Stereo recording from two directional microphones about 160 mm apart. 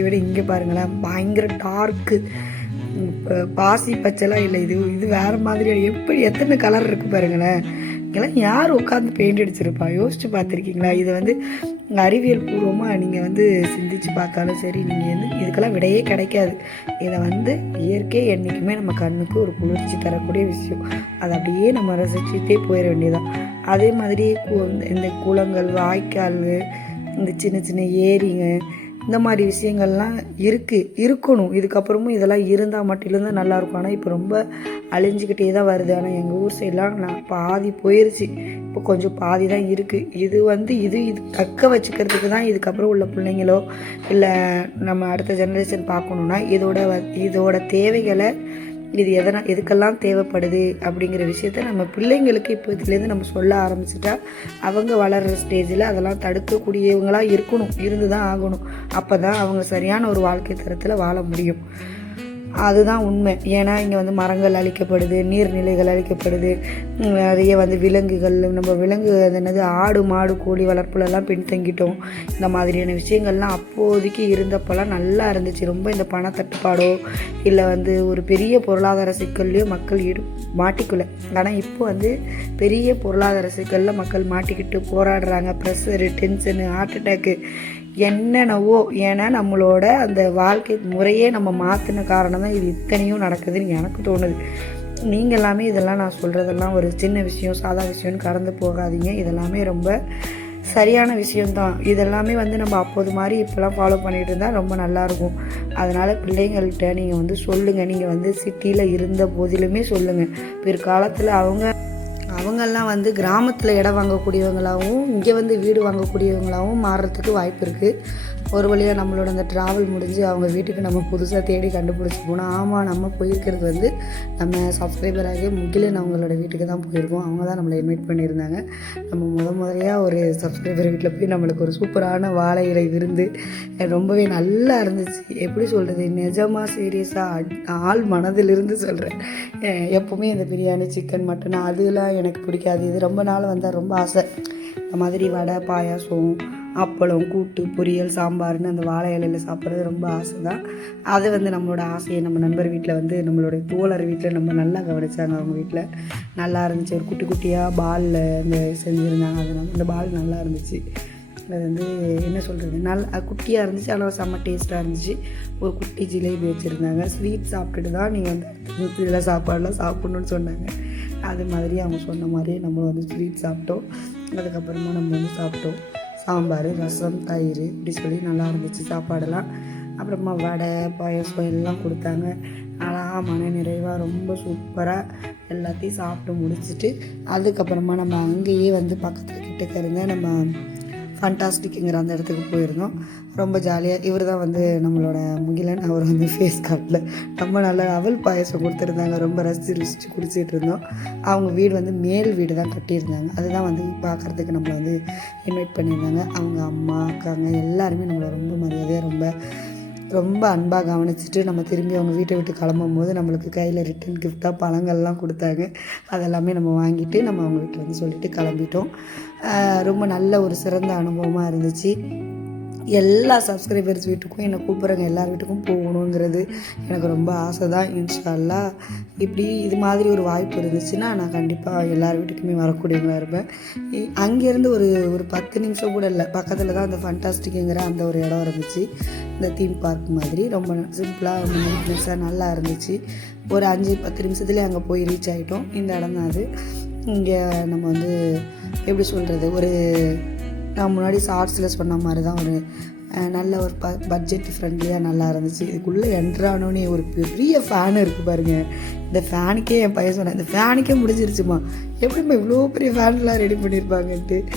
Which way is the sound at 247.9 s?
Centre (ahead or behind).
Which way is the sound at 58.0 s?
10° left (ahead or behind).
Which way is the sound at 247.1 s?
20° left (ahead or behind).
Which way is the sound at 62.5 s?
15° left (ahead or behind).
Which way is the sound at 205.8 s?
20° left (ahead or behind).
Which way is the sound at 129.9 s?
15° left (ahead or behind).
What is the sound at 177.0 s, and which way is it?
Speech, 20° left (ahead or behind).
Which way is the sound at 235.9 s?
20° left (ahead or behind).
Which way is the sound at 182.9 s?
15° left (ahead or behind).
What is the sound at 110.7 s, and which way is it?
Speech, 10° left (ahead or behind).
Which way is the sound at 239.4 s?
25° left (ahead or behind).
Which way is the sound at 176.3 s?
20° left (ahead or behind).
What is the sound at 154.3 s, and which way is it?
Speech, 5° left (ahead or behind).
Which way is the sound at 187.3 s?
30° left (ahead or behind).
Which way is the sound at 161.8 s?
Centre (ahead or behind).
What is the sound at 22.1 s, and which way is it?
A woman's voice, 10° left (ahead or behind).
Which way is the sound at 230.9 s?
20° left (ahead or behind).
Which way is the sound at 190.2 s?
20° left (ahead or behind).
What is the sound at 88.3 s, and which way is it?
A woman's voice, 15° left (ahead or behind).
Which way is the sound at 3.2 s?
20° left (ahead or behind).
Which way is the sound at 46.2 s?
15° left (ahead or behind).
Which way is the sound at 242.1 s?
20° left (ahead or behind).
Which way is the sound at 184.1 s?
Centre (ahead or behind).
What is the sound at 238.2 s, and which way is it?
Music, centre (ahead or behind).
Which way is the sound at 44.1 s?
15° left (ahead or behind).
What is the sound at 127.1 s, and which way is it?
Speech, 20° left (ahead or behind).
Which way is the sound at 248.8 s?
25° left (ahead or behind).